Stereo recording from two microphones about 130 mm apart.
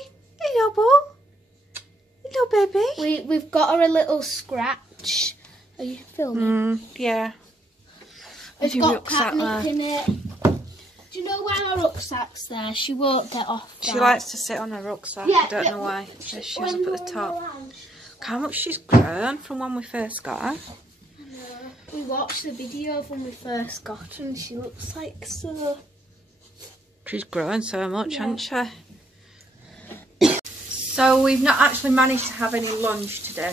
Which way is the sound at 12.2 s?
35° left (ahead or behind).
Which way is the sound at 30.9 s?
5° right (ahead or behind).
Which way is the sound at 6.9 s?
5° left (ahead or behind).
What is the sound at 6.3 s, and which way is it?
Speech, 15° right (ahead or behind).